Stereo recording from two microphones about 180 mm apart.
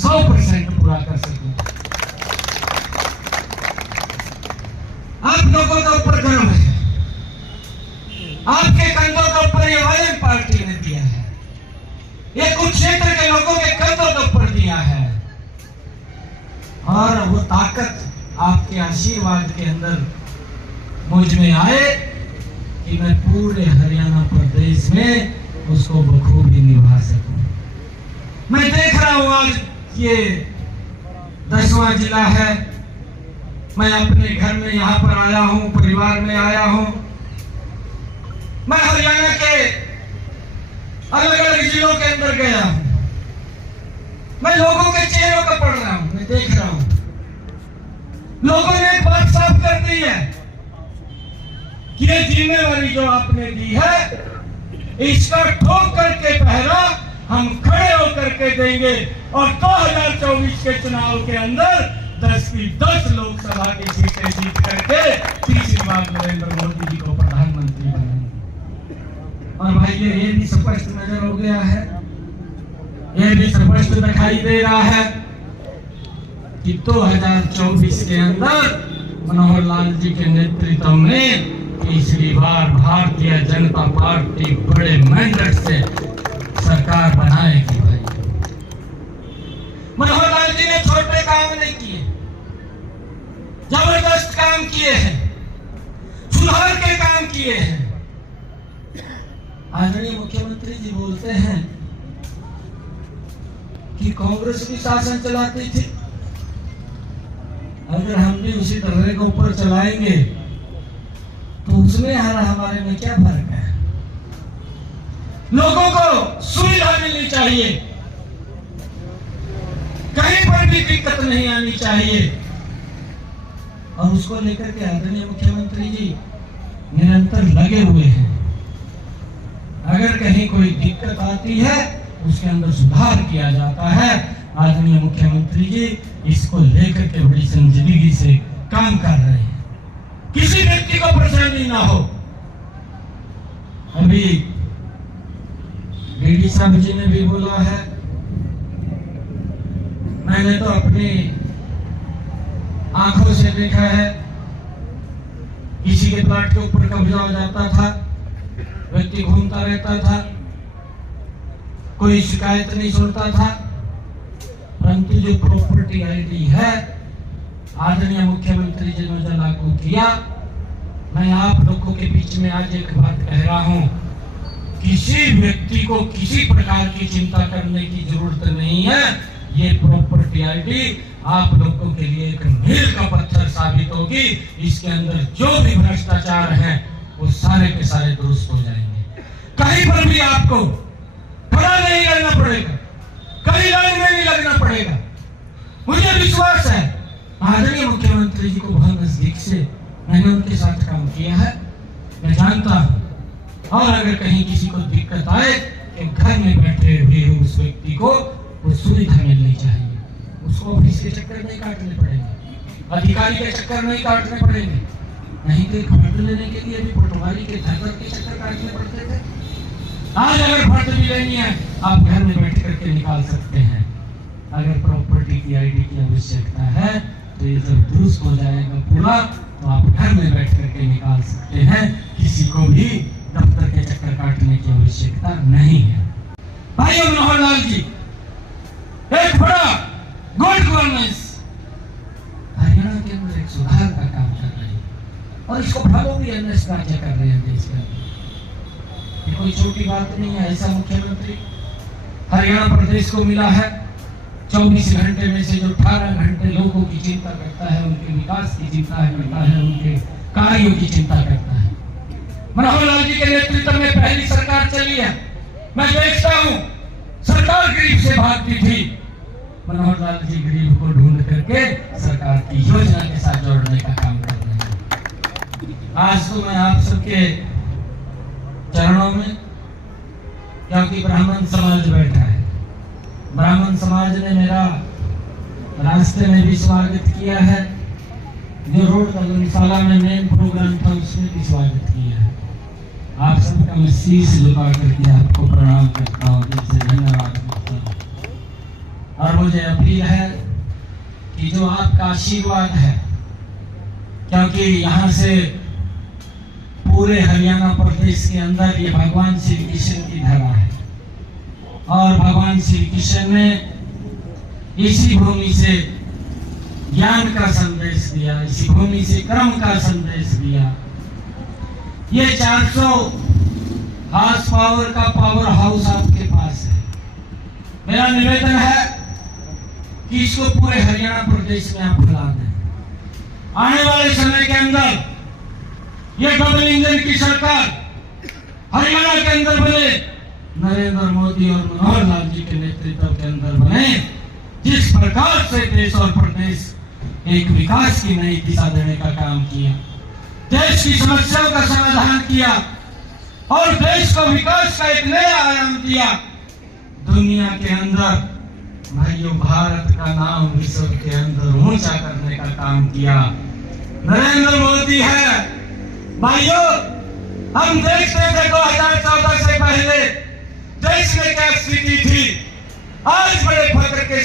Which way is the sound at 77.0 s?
70° right (ahead or behind).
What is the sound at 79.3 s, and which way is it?
A man's voice, 65° right (ahead or behind).